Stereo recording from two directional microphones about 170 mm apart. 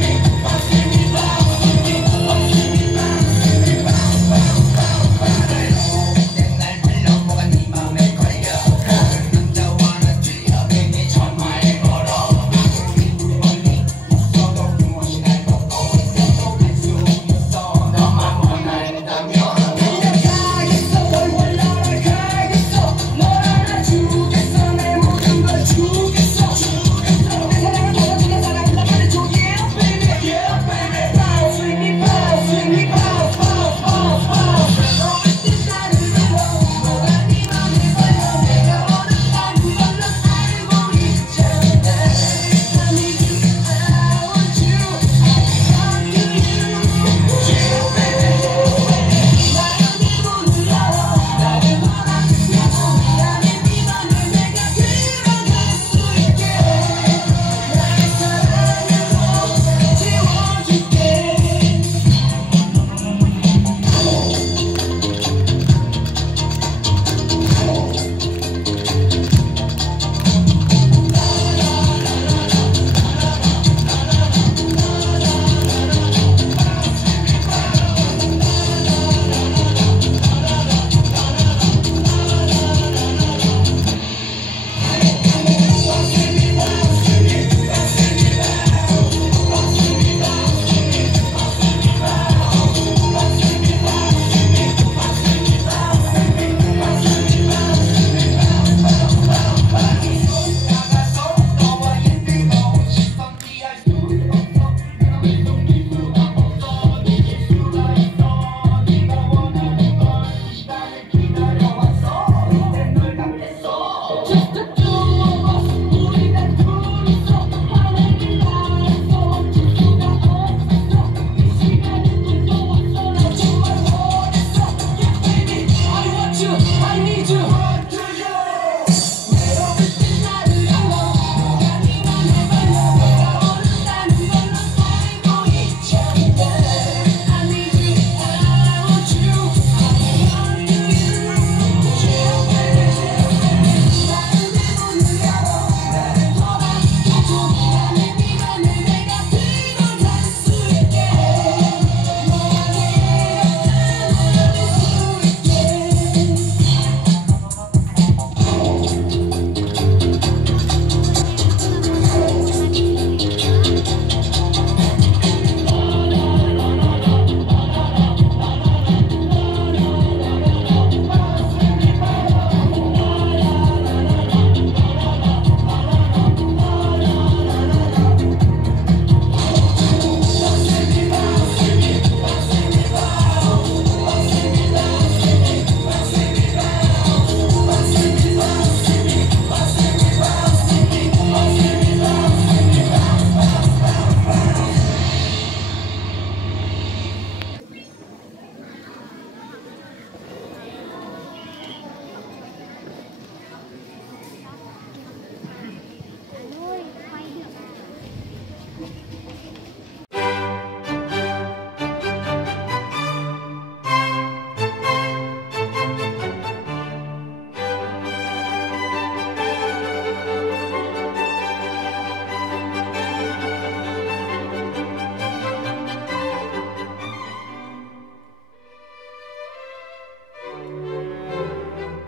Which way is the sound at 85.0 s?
5° left (ahead or behind).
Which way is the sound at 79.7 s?
5° left (ahead or behind).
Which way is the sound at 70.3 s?
5° left (ahead or behind).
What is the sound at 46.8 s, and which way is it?
Music, 5° left (ahead or behind).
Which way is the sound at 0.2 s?
5° left (ahead or behind).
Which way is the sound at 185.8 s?
30° right (ahead or behind).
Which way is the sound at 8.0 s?
5° left (ahead or behind).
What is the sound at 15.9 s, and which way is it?
Music, 5° left (ahead or behind).